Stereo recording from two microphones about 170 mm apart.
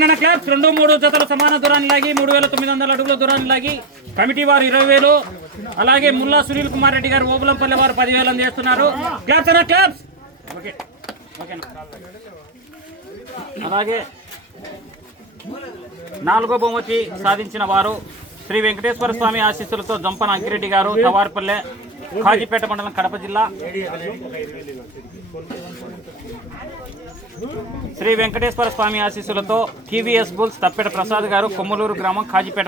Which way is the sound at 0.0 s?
70° right (ahead or behind).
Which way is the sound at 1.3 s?
80° right.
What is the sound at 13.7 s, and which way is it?
Speech, 25° right (ahead or behind).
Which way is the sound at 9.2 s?
70° right (ahead or behind).